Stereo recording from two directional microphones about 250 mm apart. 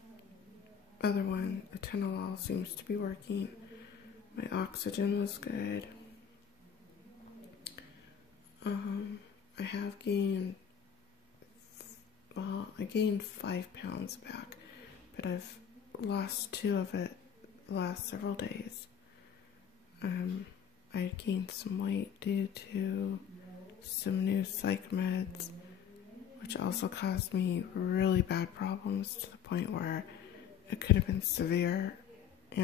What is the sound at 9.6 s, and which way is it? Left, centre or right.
Speech, left.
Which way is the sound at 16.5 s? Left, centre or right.
Left.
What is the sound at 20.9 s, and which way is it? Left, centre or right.
Speech, left.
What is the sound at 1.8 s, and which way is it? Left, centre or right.
Speech, left.